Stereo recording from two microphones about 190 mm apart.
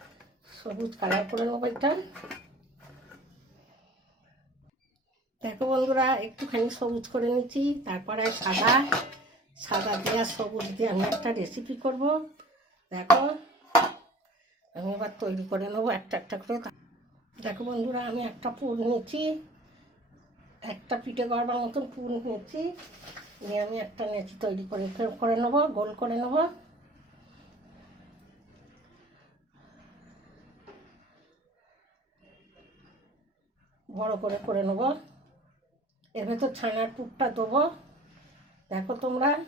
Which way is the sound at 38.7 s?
30° right (ahead or behind).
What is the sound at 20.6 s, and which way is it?
A woman's voice, 30° right (ahead or behind).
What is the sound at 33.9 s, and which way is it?
Speech, 30° right (ahead or behind).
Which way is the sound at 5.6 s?
25° right (ahead or behind).